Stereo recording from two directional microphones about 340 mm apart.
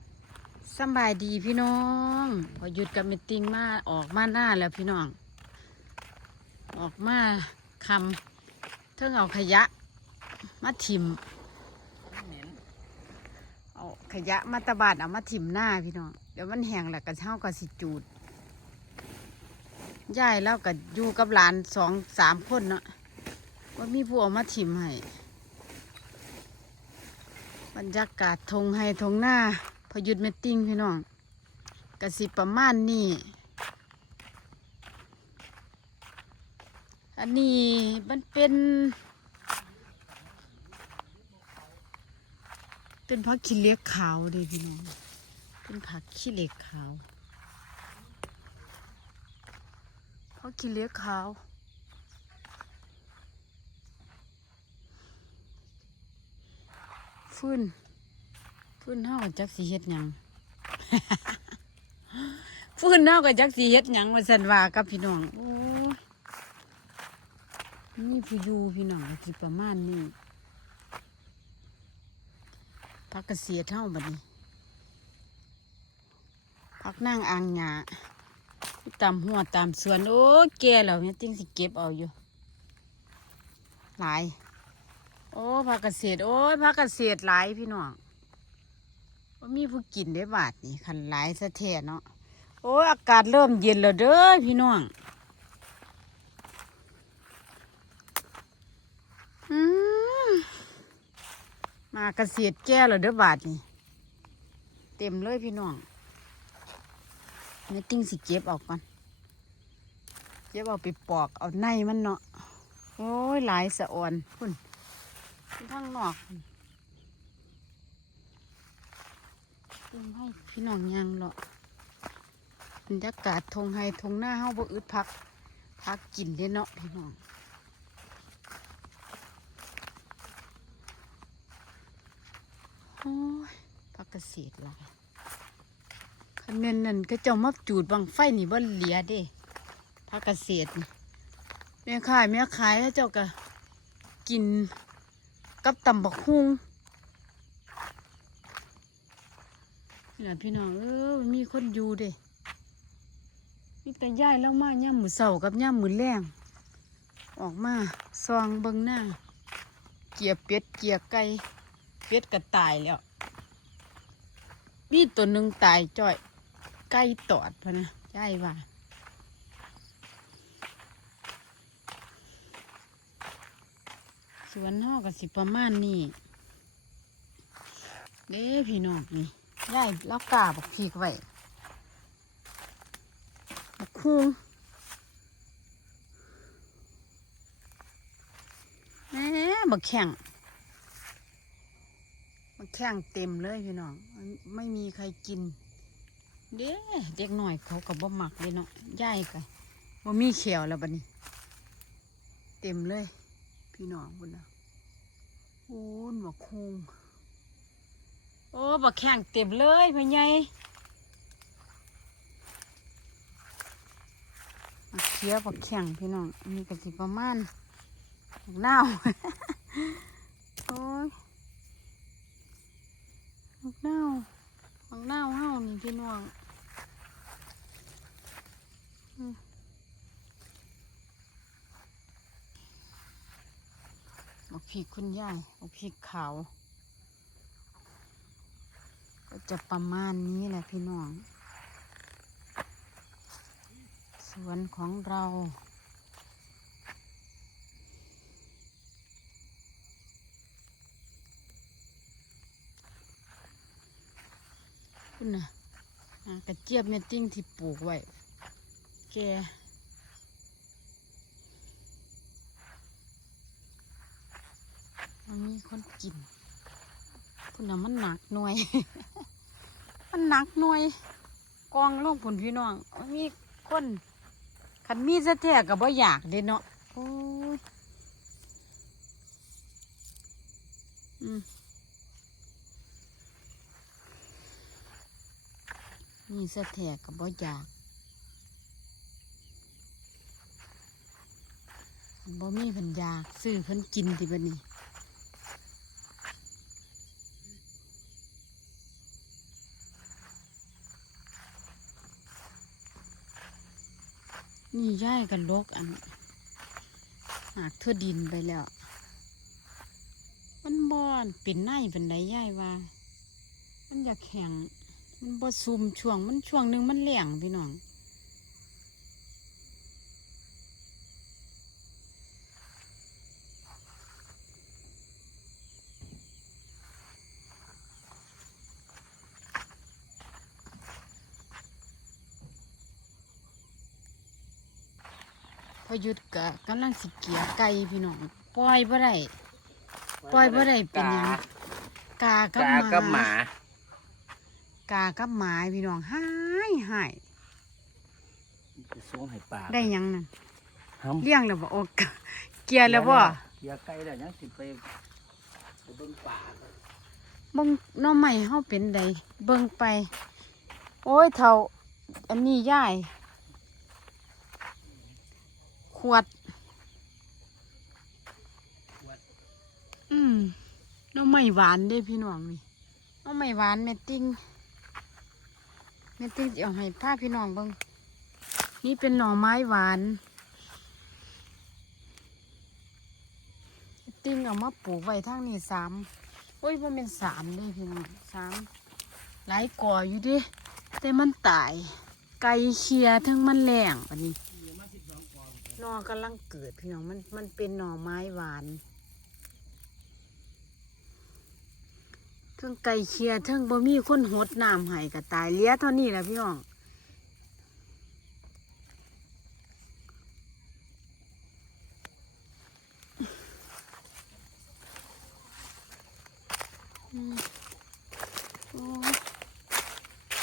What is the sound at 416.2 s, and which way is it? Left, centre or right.
Walk, centre.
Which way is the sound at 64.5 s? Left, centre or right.
Centre.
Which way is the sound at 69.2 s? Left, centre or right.
Left.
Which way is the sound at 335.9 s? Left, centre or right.
Centre.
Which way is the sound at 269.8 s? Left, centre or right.
Centre.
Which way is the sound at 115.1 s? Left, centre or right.
Centre.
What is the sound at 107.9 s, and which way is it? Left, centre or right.
Speech, centre.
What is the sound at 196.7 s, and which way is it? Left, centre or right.
Speech, left.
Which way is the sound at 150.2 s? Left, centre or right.
Left.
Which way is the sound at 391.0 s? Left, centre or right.
Centre.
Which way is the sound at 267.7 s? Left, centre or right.
Centre.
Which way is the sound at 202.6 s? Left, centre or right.
Centre.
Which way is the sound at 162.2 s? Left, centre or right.
Centre.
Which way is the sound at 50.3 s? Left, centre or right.
Centre.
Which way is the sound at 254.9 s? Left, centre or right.
Centre.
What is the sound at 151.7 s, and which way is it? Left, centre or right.
Speech, centre.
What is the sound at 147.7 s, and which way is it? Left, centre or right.
Walk, centre.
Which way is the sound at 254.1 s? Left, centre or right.
Centre.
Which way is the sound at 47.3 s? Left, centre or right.
Centre.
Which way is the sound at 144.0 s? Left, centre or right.
Centre.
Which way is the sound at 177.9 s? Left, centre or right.
Centre.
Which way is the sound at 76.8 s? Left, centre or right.
Centre.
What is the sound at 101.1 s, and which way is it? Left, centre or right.
Walk, centre.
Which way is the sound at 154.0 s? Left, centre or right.
Centre.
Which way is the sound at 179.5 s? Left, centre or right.
Centre.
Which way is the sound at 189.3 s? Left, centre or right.
Centre.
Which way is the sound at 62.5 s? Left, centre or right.
Centre.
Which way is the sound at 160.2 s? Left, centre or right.
Centre.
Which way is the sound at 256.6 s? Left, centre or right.
Centre.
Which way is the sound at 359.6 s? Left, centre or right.
Centre.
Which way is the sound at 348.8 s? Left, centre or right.
Centre.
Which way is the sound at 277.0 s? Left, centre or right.
Left.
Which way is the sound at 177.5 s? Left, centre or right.
Centre.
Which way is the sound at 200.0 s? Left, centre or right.
Centre.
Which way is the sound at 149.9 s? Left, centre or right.
Centre.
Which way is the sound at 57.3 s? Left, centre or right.
Centre.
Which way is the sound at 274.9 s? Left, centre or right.
Centre.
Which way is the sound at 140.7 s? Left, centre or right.
Centre.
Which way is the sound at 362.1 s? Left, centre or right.
Centre.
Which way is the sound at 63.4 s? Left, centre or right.
Left.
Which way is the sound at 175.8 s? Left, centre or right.
Left.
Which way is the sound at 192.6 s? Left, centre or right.
Centre.